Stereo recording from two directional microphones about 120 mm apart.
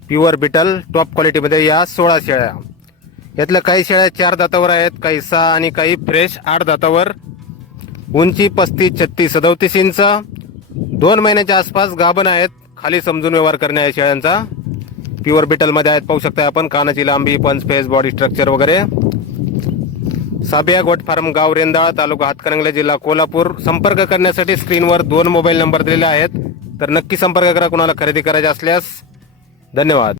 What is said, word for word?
Pure beetle top क्वालिटीमध्ये या सोळा शेळ्या. यातल्या काही शेळ्या चार दातावर आहेत, काही सहा आणि काही फ्रेश आठ दातावर. उंची पस्तीस छत्तीस सदोतीस इंच. दोन महिन्याच्या आसपास गाभण आहेत. खाली समजून व्यवहार करणे आहे शेळ्यांचा. प्युअर बिटलमध्ये आहेत, पाहू शकता आपण. कानाची लांबी, पंच फेस, बॉडी स्ट्रक्चर वगैरे. साबिया गोट फार्म, गाव रेंदाळ, तालुका हातकणंगले, जिल्हा कोल्हापूर. संपर्क करण्यासाठी स्क्रीनवर दोन मोबाईल नंबर दिलेले आहेत, तर नक्की संपर्क करा कुणाला खरेदी करायचे असल्यास. धन्यवाद.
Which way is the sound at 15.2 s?
35° left (ahead or behind).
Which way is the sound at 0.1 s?
35° left (ahead or behind).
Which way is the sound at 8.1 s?
35° left (ahead or behind).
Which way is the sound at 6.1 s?
60° left (ahead or behind).